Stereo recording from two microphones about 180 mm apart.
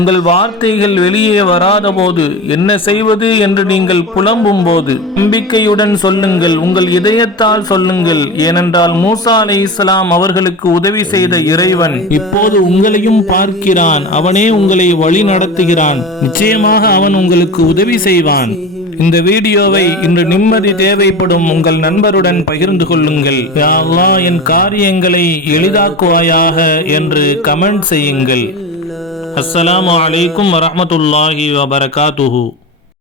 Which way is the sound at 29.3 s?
35° left (ahead or behind).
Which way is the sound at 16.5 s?
55° left (ahead or behind).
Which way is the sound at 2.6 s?
30° left (ahead or behind).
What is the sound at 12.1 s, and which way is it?
A man's voice, 50° left (ahead or behind).